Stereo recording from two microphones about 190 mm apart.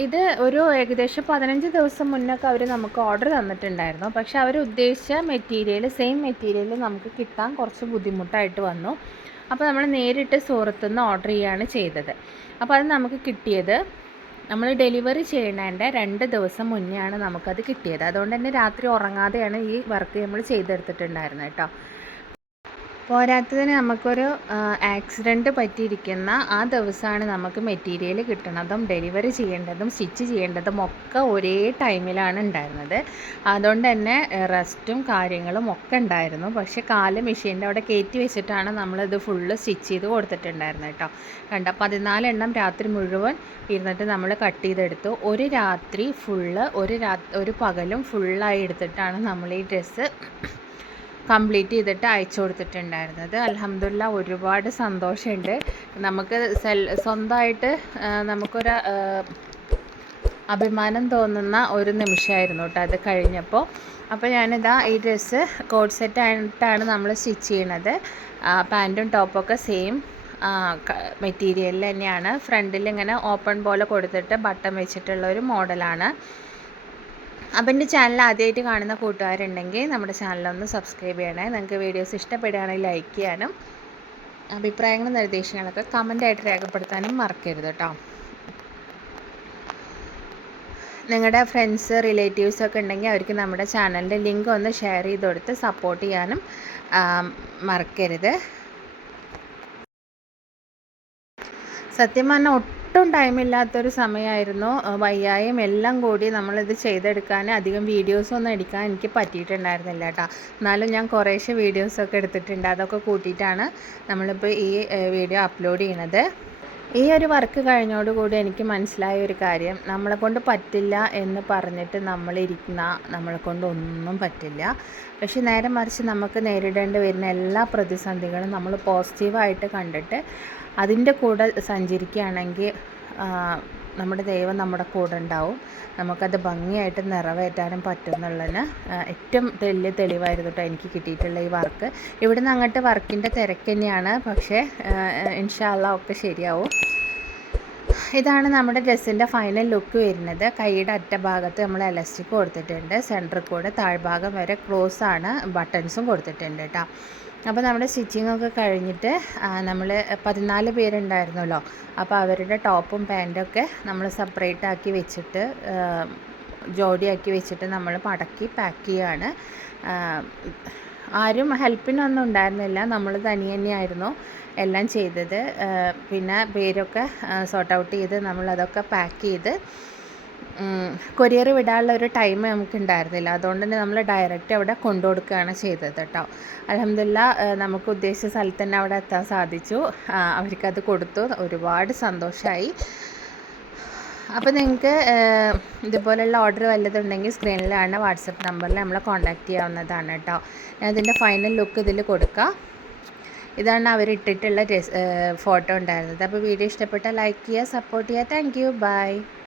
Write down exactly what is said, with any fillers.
ഇത് ഒരു ഏകദേശം പതിനഞ്ച് ദിവസം മുന്നൊക്കെ അവർ നമുക്ക് ഓർഡർ തന്നിട്ടുണ്ടായിരുന്നു. പക്ഷെ അവർ ഉദ്ദേശിച്ച മെറ്റീരിയൽ സെയിം മെറ്റീരിയൽ നമുക്ക് കിട്ടാൻ കുറച്ച് ബുദ്ധിമുട്ടായിട്ട് വന്നു. അപ്പോൾ നമ്മൾ നേരിട്ട് സൂറത്ത് നിന്ന് ഓർഡർ ചെയ്യുകയാണ് ചെയ്തത്. അപ്പോൾ അത് നമുക്ക് കിട്ടിയത് നമ്മൾ ഡെലിവറി ചെയ്യണതിൻ്റെ രണ്ട് ദിവസം മുന്നെയാണ് നമുക്കത് കിട്ടിയത്. അതുകൊണ്ട് തന്നെ രാത്രി ഉറങ്ങാതെയാണ് ഈ വർക്ക് നമ്മൾ ചെയ്തെടുത്തിട്ടുണ്ടായിരുന്നത് കേട്ടോ. പോരാത്തതിന് നമുക്കൊരു ആക്സിഡൻറ്റ് പറ്റിയിരിക്കുന്ന ആ ദിവസമാണ് നമുക്ക് മെറ്റീരിയൽ കിട്ടണതും ഡെലിവറി ചെയ്യേണ്ടതും സ്റ്റിച്ച് ചെയ്യേണ്ടതും ഒക്കെ ഒരേ ടൈമിലാണ് ഉണ്ടായിരുന്നത്. അതുകൊണ്ട് തന്നെ റെസ്റ്റും കാര്യങ്ങളും ഒക്കെ ഉണ്ടായിരുന്നു. പക്ഷേ കാല് മെഷീൻ്റെ അവിടെ കയറ്റി വെച്ചിട്ടാണ് നമ്മളിത് ഫുള്ള് സ്റ്റിച്ച് ചെയ്ത് കൊടുത്തിട്ടുണ്ടായിരുന്നത് കേട്ടോ. കണ്ട പതിനാലെണ്ണം രാത്രി മുഴുവൻ ഇരുന്നിട്ട് നമ്മൾ കട്ട് ചെയ്തെടുത്തു. ഒരു രാത്രി ഫുള്ള് ഒരു രാ ഒരു പകലും ഫുള്ളായി എടുത്തിട്ടാണ് നമ്മൾ ഈ ഡ്രസ്സ് കംപ്ലീറ്റ് ചെയ്തിട്ട് അയച്ചു കൊടുത്തിട്ടുണ്ടായിരുന്നത്. അൽഹംദുലില്ലാഹ് ഒരുപാട് സന്തോഷമുണ്ട്. നമുക്ക് സെൽ സ്വന്തമായിട്ട് നമുക്കൊരു അഭിമാനം തോന്നുന്ന ഒരു നിമിഷമായിരുന്നു കേട്ടോ അത് കഴിഞ്ഞപ്പോൾ. അപ്പോൾ ഞാനിതാ ഈ ഡ്രസ്സ് കോഡ് സെറ്റ് ആയിട്ടാണ് നമ്മൾ സ്റ്റിച്ച് ചെയ്യണത്. പാൻറ്റും ടോപ്പൊക്കെ സെയിം മെറ്റീരിയലിൽ തന്നെയാണ്. ഫ്രണ്ടിൽ ഇങ്ങനെ ഓപ്പൺ പോലെ കൊടുത്തിട്ട് ബട്ടൺ വെച്ചിട്ടുള്ളൊരു മോഡലാണ്. അപ്പോൾ എൻ്റെ ചാനൽ ആദ്യമായിട്ട് കാണുന്ന കൂട്ടുകാരുണ്ടെങ്കിൽ നമ്മുടെ ചാനലൊന്ന് സബ്സ്ക്രൈബ് ചെയ്യണേ. നിങ്ങൾക്ക് വീഡിയോസ് ഇഷ്ടപ്പെടുകയാണെങ്കിൽ ലൈക്ക് ചെയ്യാനും അഭിപ്രായങ്ങളും നിർദ്ദേശങ്ങളൊക്കെ കമൻ്റായിട്ട് രേഖപ്പെടുത്താനും മറക്കരുത് കേട്ടോ. നിങ്ങളുടെ ഫ്രണ്ട്സ് റിലേറ്റീവ്സൊക്കെ ഉണ്ടെങ്കിൽ അവർക്ക് നമ്മുടെ ചാനലിൻ്റെ ലിങ്ക് ഒന്ന് ഷെയർ ചെയ്ത് കൊടുത്ത് സപ്പോർട്ട് ചെയ്യാനും മറക്കരുത്. സത്യം പറഞ്ഞാൽ ഒട്ടും ടൈമില്ലാത്തൊരു സമയമായിരുന്നു. വയ്യായും എല്ലാം കൂടി നമ്മളിത് ചെയ്തെടുക്കാൻ അധികം വീഡിയോസൊന്നും എടുക്കാൻ എനിക്ക് പറ്റിയിട്ടുണ്ടായിരുന്നില്ല കേട്ടോ. എന്നാലും ഞാൻ കുറേശ്ശെ വീഡിയോസൊക്കെ എടുത്തിട്ടുണ്ട്. അതൊക്കെ കൂട്ടിയിട്ടാണ് നമ്മളിപ്പോൾ ഈ വീഡിയോ അപ്ലോഡ് ചെയ്യണത്. ഈ ഒരു വർക്ക് കഴിഞ്ഞോടുകൂടി എനിക്ക് മനസ്സിലായ ഒരു കാര്യം, നമ്മളെ കൊണ്ട് പറ്റില്ല എന്ന് പറഞ്ഞിട്ട് നമ്മളിരിക്കുന്ന നമ്മളെ കൊണ്ട് ഒന്നും പറ്റില്ല. പക്ഷെ നേരെ മറിച്ച് നമുക്ക് നേരിടേണ്ടി വരുന്ന എല്ലാ പ്രതിസന്ധികളും നമ്മൾ പോസിറ്റീവായിട്ട് കണ്ടിട്ട് അതിൻ്റെ കൂടെ സഞ്ചരിക്കുകയാണെങ്കിൽ നമ്മുടെ ദൈവം നമ്മുടെ കൂടെ ഉണ്ടാവും. നമുക്കത് ഭംഗിയായിട്ട് നിറവേറ്റാനും പറ്റും എന്നുള്ളതിന് ഏറ്റവും വലിയ തെളിവായിരുന്നു കേട്ടോ എനിക്ക് കിട്ടിയിട്ടുള്ള ഈ വർക്ക്. ഇവിടുന്ന് അങ്ങോട്ട് വർക്കിൻ്റെ തിരക്ക് തന്നെയാണ്. പക്ഷേ ഇൻഷാ അല്ലാഹ് ഒക്കെ ശരിയാവും. ഇതാണ് നമ്മുടെ ഡ്രസ്സിൻ്റെ ഫൈനൽ ലുക്ക് വരുന്നത്. കൈയുടെ അറ്റഭാഗത്ത് നമ്മൾ എലാസ്റ്റിക് കൊടുത്തിട്ടുണ്ട്. സെൻറ്ററിൽ കൂടെ താഴ്ഭാഗം വരെ ക്ലോസ് ആണ്, ബട്ടൺസും കൊടുത്തിട്ടുണ്ട് കേട്ടോ. അപ്പോൾ നമ്മുടെ സ്റ്റിച്ചിങ്ങൊക്കെ കഴിഞ്ഞിട്ട് നമ്മൾ പതിനാല് പേരുണ്ടായിരുന്നല്ലോ. അപ്പോൾ അവരുടെ ടോപ്പും പാൻറ്റൊക്കെ നമ്മൾ സെപ്പറേറ്റ് ആക്കി വെച്ചിട്ട് ജോഡിയാക്കി വെച്ചിട്ട് നമ്മൾ മടക്കി പാക്ക് ചെയ്യുകയാണ്. ആരും ഹെൽപ്പിനൊന്നും ഉണ്ടായിരുന്നില്ല, നമ്മൾ തനിയെ തന്നെയായിരുന്നു എല്ലാം ചെയ്തത്. പിന്നെ പേരൊക്കെ സോർട്ട് ഔട്ട് ചെയ്ത് നമ്മളതൊക്കെ പാക്ക് ചെയ്ത് കൊറിയർ വിടാനുള്ള ഒരു ടൈം നമുക്ക് ഉണ്ടായിരുന്നില്ല. അതുകൊണ്ട് തന്നെ നമ്മൾ ഡയറക്റ്റ് അവിടെ കൊണ്ടു കൊടുക്കുകയാണ് ചെയ്തത് കേട്ടോ. അൽഹംദുലില്ലാഹ് നമുക്ക് ഉദ്ദേശിച്ച സ്ഥലത്ത് തന്നെ അവിടെ എത്താൻ സാധിച്ചു. അവർക്കത് കൊടുത്തു. ഒരുപാട് സന്തോഷമായി. അപ്പോൾ നിങ്ങൾക്ക് ഇതുപോലെയുള്ള ഓർഡർ വല്ലതുണ്ടെങ്കിൽ സ്ക്രീനിലാണ് വാട്സപ്പ് നമ്പറിൽ നമ്മളെ കോൺടാക്റ്റ് ചെയ്യാവുന്നതാണ് കേട്ടോ. ഞാൻ ഇതിൻ്റെ ഫൈനൽ ലുക്ക് ഇതിൽ കൊടുക്കാം. ഇതാണ് അവർ ഇട്ടിട്ടുള്ള ഫോട്ടോ ഉണ്ടായിരുന്നത്. അപ്പോൾ വീഡിയോ ഇഷ്ടപ്പെട്ടാൽ ലൈക്ക് ചെയ്യുക, സപ്പോർട്ട് ചെയ്യുക. Thank you, by.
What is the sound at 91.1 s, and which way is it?
Speech, 10° right (ahead or behind).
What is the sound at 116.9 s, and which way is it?
Speech, 10° right (ahead or behind).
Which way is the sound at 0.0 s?
5° right (ahead or behind).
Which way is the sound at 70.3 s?
10° right (ahead or behind).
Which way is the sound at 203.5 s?
15° right (ahead or behind).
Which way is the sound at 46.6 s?
5° right (ahead or behind).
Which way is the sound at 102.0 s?
10° right (ahead or behind).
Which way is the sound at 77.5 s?
5° right (ahead or behind).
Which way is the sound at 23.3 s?
5° right (ahead or behind).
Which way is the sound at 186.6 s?
10° right (ahead or behind).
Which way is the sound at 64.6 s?
15° right (ahead or behind).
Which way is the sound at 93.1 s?
10° right (ahead or behind).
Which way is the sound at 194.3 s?
15° right (ahead or behind).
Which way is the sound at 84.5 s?
25° right (ahead or behind).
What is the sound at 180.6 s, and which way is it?
A woman's voice, 5° right (ahead or behind).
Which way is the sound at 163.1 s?
15° right (ahead or behind).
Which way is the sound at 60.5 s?
Centre (ahead or behind).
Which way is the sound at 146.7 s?
Centre (ahead or behind).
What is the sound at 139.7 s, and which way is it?
A woman's voice, 10° right (ahead or behind).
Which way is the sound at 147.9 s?
15° right (ahead or behind).